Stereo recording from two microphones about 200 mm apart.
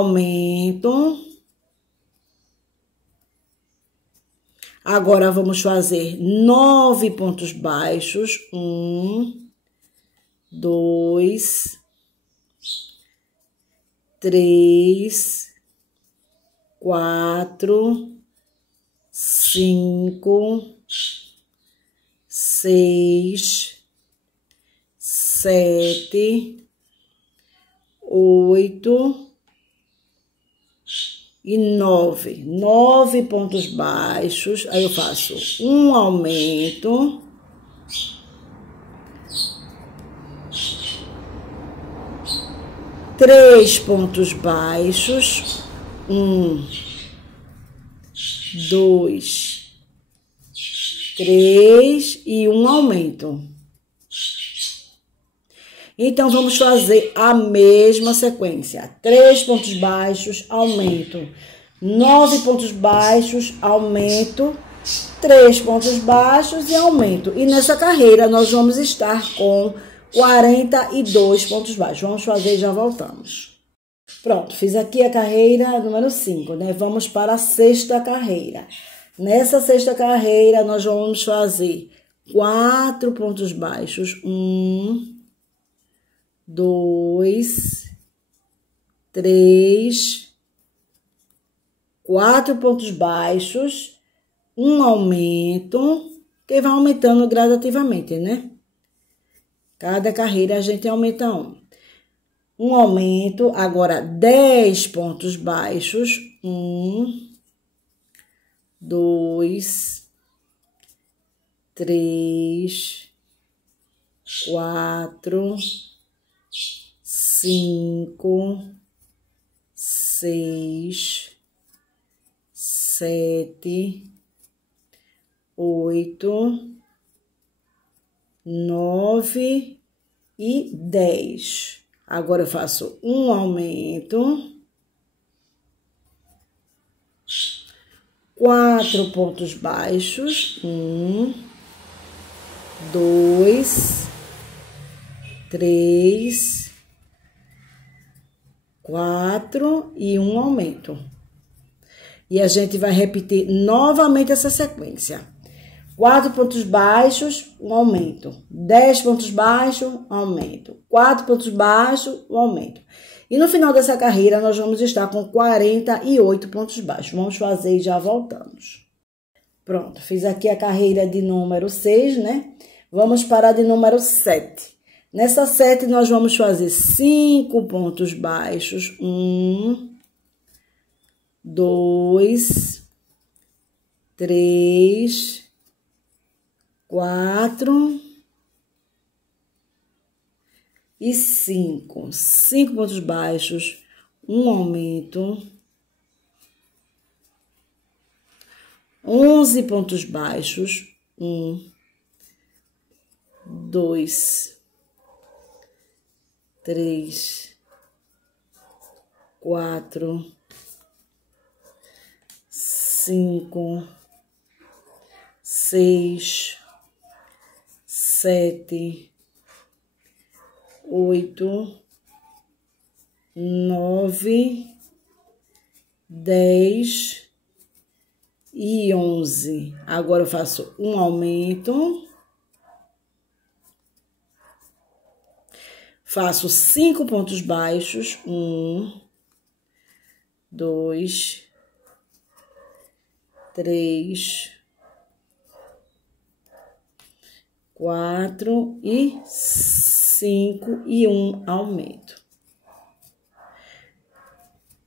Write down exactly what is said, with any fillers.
Aumento. Agora, vamos fazer nove pontos baixos. Um, dois, três, quatro, cinco, seis, sete, oito e nove. Nove pontos baixos. Aí eu faço um aumento. Três pontos baixos. Um, dois, três e um aumento. Então, vamos fazer a mesma sequência. Três pontos baixos, aumento. Nove pontos baixos, aumento. Três pontos baixos e aumento. E nessa carreira, nós vamos estar com quarenta e dois pontos baixos. Vamos fazer e já voltamos. Pronto, fiz aqui a carreira número cinco, né? Vamos para a sexta carreira. Nessa sexta carreira, nós vamos fazer quatro pontos baixos. Um, dois, três, quatro pontos baixos, um aumento, que vai aumentando gradativamente, né? Cada carreira a gente aumenta um. Um aumento, agora dez pontos baixos. Um, dois, três, quatro, cinco, seis, sete, oito, nove e dez. Agora eu faço um aumento, quatro pontos baixos, um, dois, três, quatro e um aumento. E a gente vai repetir novamente essa sequência. Quatro pontos baixos, um aumento. Dez pontos baixos, um aumento. Quatro pontos baixos, um aumento. E no final dessa carreira, nós vamos estar com quarenta e oito pontos baixos. Vamos fazer e já voltamos. Pronto, fiz aqui a carreira de número seis, né? Vamos para a de número sete. Nessa sete, nós vamos fazer cinco pontos baixos. Um, dois, três, quatro e cinco. Cinco pontos baixos, um aumento. Onze pontos baixos. Um, dois, três, quatro, cinco, seis, sete, oito, nove, dez e onze. Agora eu faço um aumento. Faço cinco pontos baixos. Um, dois, três, quatro e cinco e um aumento.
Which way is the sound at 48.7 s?
35° left (ahead or behind).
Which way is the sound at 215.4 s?
30° left (ahead or behind).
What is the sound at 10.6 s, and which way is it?
Speech, 35° left (ahead or behind).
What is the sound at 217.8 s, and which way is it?
Speech, 30° left (ahead or behind).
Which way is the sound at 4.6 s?
30° left (ahead or behind).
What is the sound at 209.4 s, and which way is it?
Speech, 30° left (ahead or behind).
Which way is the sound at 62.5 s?
30° left (ahead or behind).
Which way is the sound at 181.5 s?
25° left (ahead or behind).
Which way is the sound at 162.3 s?
20° left (ahead or behind).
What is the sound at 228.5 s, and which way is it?
Speech, 30° left (ahead or behind).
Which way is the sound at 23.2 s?
35° left (ahead or behind).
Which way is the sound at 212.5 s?
30° left (ahead or behind).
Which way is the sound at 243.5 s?
30° left (ahead or behind).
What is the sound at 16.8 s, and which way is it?
Speech, 30° left (ahead or behind).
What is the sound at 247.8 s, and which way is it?
A woman's voice, 30° left (ahead or behind).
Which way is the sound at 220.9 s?
35° left (ahead or behind).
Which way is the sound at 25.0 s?
30° left (ahead or behind).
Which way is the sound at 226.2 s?
30° left (ahead or behind).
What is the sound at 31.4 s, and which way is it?
Speech, 35° left (ahead or behind).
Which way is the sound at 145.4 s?
20° left (ahead or behind).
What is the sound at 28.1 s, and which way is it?
Speech, 35° left (ahead or behind).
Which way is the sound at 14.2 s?
30° left (ahead or behind).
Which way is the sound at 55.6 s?
30° left (ahead or behind).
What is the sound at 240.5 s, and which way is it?
A woman's voice, 35° left (ahead or behind).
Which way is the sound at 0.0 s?
30° left (ahead or behind).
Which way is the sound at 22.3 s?
30° left (ahead or behind).